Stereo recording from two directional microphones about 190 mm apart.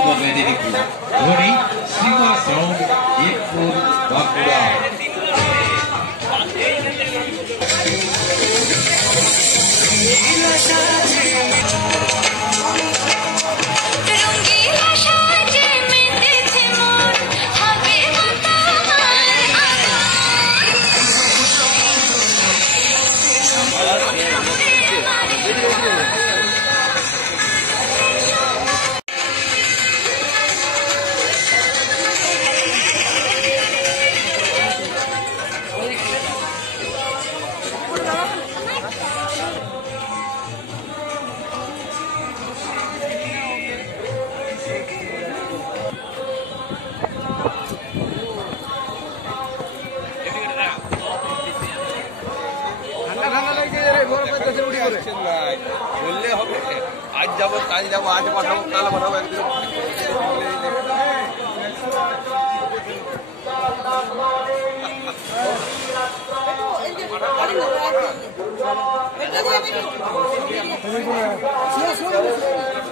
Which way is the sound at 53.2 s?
20° left (ahead or behind).